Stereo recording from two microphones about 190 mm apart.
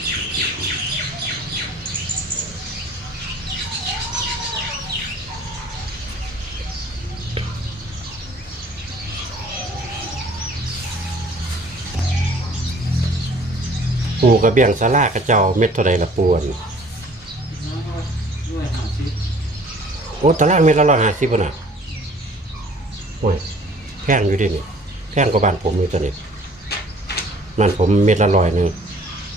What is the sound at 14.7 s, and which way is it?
Speech, 40° right (ahead or behind).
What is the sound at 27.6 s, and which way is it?
Speech, 40° right (ahead or behind).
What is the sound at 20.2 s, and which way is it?
Speech, 40° right (ahead or behind).